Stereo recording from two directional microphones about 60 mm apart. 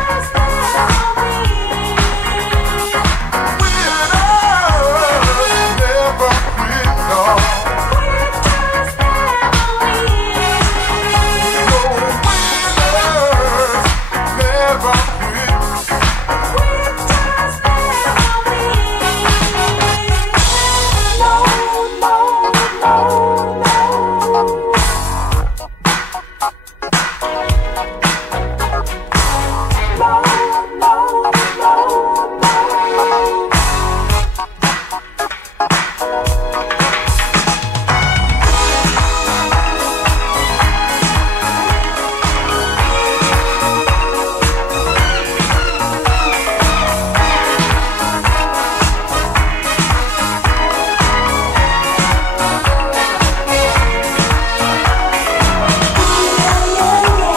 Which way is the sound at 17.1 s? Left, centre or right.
Left.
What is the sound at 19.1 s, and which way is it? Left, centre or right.
Music, left.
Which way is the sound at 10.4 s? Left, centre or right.
Left.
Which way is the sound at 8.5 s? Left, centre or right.
Left.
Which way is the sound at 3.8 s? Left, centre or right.
Left.